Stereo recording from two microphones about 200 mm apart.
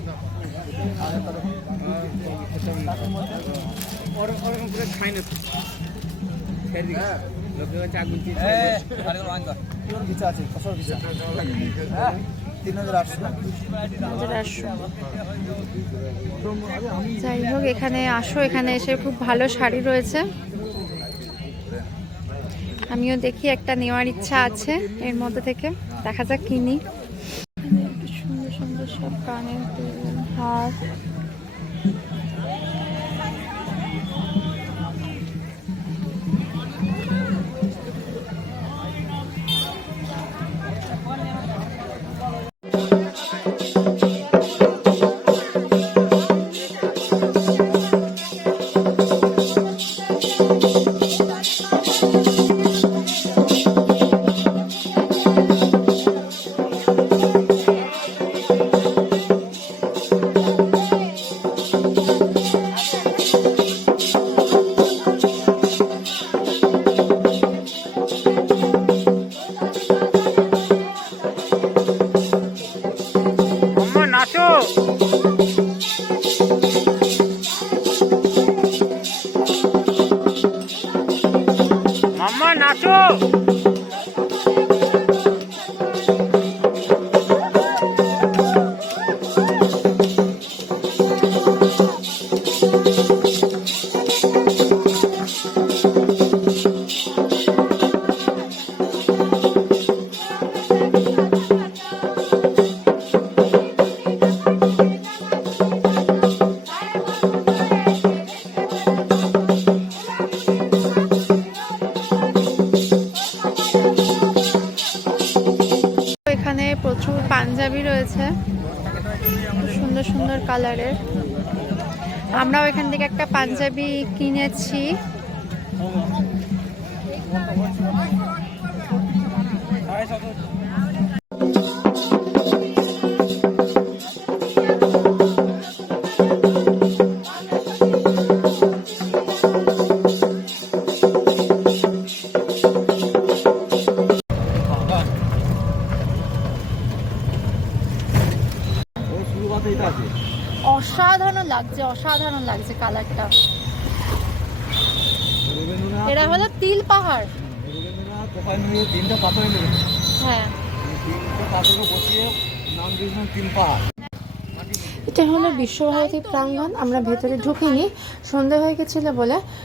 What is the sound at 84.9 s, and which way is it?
Music, centre (ahead or behind).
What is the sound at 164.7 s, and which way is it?
A woman's voice, 30° right (ahead or behind).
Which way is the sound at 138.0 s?
15° left (ahead or behind).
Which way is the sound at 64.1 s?
20° right (ahead or behind).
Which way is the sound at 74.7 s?
25° right (ahead or behind).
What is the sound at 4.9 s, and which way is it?
Speech, 50° right (ahead or behind).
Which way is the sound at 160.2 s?
25° right (ahead or behind).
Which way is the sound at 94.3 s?
30° right (ahead or behind).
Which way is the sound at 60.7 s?
20° right (ahead or behind).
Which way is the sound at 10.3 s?
10° right (ahead or behind).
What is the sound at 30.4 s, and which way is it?
A woman's voice, 10° left (ahead or behind).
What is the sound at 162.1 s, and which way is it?
Speech, 50° left (ahead or behind).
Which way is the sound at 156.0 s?
30° right (ahead or behind).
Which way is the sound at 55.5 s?
15° left (ahead or behind).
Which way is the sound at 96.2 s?
20° right (ahead or behind).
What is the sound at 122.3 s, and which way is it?
Speech, 5° left (ahead or behind).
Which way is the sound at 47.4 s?
15° right (ahead or behind).